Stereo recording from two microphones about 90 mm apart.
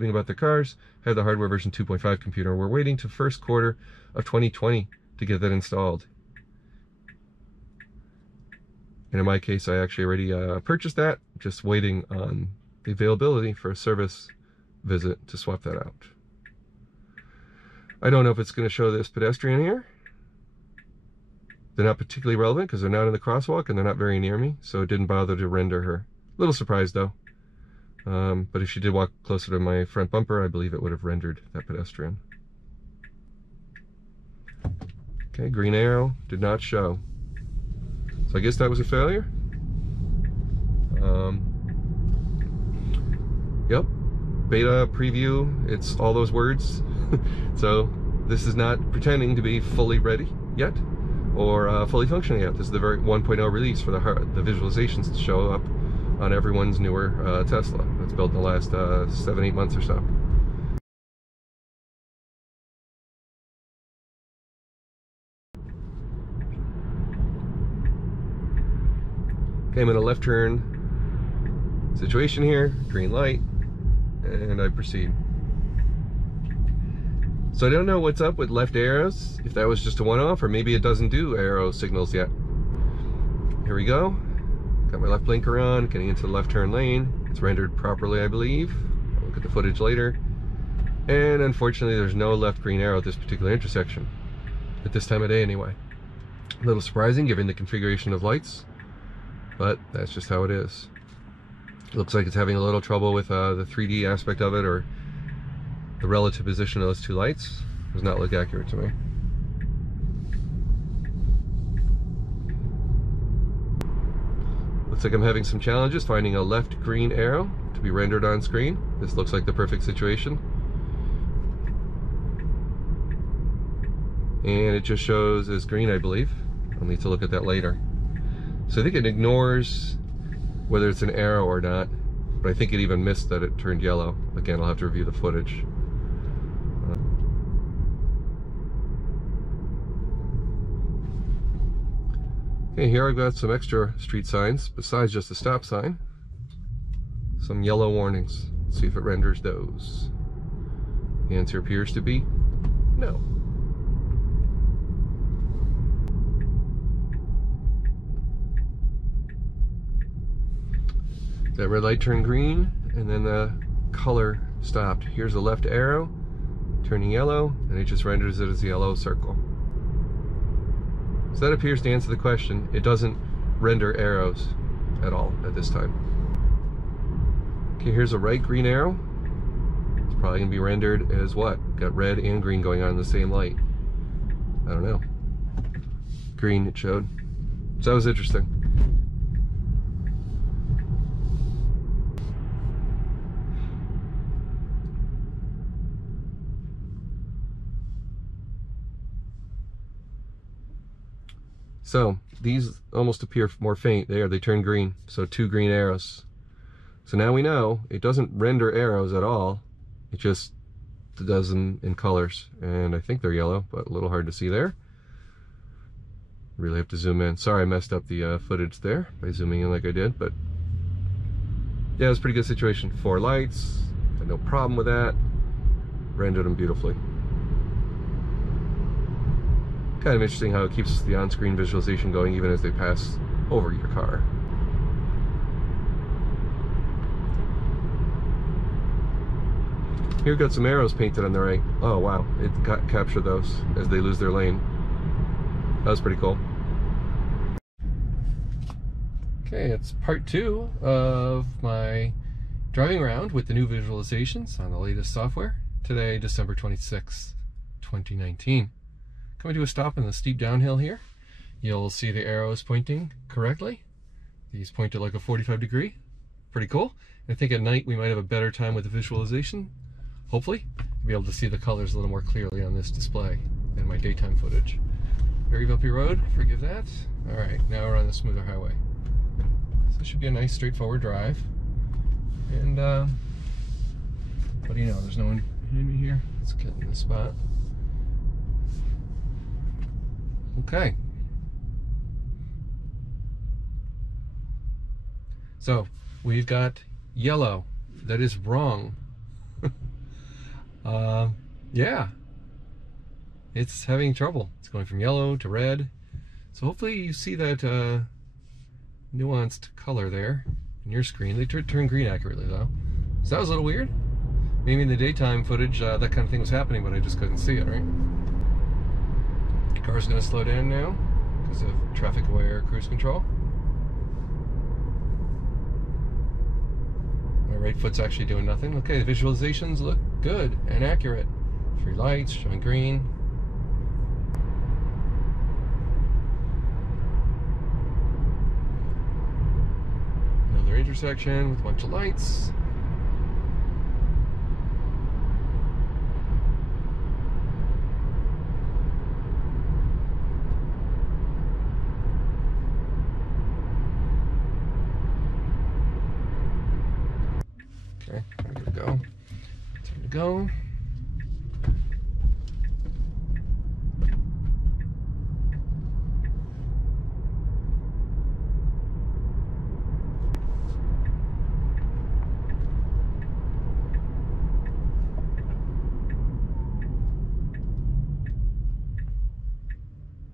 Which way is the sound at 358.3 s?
10° left (ahead or behind).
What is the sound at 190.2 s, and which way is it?
Vehicle, 10° left (ahead or behind).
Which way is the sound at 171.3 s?
5° left (ahead or behind).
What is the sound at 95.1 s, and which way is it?
Speech, 5° left (ahead or behind).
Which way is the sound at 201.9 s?
5° left (ahead or behind).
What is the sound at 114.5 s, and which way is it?
Speech, 5° left (ahead or behind).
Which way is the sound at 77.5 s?
5° left (ahead or behind).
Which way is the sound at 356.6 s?
15° left (ahead or behind).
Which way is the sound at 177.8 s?
5° left (ahead or behind).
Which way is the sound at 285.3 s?
20° left (ahead or behind).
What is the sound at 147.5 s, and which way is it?
Speech, 5° left (ahead or behind).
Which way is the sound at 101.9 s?
5° left (ahead or behind).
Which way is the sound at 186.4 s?
5° left (ahead or behind).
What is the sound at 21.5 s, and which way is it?
Speech, 5° left (ahead or behind).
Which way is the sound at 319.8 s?
25° left (ahead or behind).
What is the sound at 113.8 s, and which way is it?
Vehicle, 15° left (ahead or behind).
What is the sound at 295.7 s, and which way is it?
Speech, 20° left (ahead or behind).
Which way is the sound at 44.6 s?
5° left (ahead or behind).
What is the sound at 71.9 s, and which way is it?
Speech, 5° left (ahead or behind).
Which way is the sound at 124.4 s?
10° left (ahead or behind).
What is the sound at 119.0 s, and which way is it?
Speech, 5° left (ahead or behind).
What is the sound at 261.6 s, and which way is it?
Speech, 25° left (ahead or behind).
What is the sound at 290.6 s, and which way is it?
Speech, 25° left (ahead or behind).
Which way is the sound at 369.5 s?
15° left (ahead or behind).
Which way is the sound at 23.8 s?
5° left (ahead or behind).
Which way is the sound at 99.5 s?
5° left (ahead or behind).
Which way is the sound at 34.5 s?
10° left (ahead or behind).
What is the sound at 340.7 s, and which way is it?
Speech, 20° left (ahead or behind).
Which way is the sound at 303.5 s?
20° left (ahead or behind).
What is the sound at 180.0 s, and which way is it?
Speech, 5° left (ahead or behind).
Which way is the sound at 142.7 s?
5° left (ahead or behind).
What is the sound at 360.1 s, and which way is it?
Speech, 20° left (ahead or behind).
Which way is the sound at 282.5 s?
25° left (ahead or behind).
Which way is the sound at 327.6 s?
25° left (ahead or behind).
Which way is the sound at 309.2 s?
20° left (ahead or behind).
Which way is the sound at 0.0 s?
10° left (ahead or behind).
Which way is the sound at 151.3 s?
5° left (ahead or behind).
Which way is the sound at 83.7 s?
10° left (ahead or behind).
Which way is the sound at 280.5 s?
20° left (ahead or behind).